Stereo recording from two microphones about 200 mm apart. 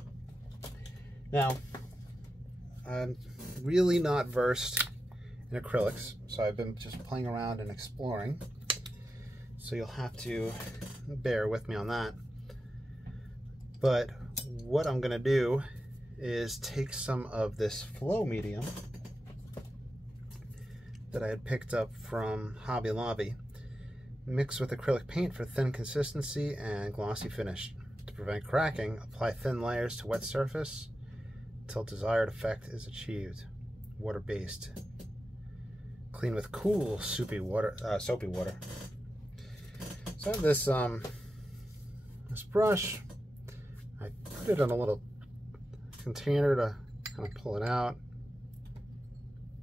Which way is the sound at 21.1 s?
5° right (ahead or behind).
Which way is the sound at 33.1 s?
5° right (ahead or behind).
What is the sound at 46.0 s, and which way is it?
Speech, centre (ahead or behind).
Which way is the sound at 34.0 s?
5° right (ahead or behind).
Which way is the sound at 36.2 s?
5° right (ahead or behind).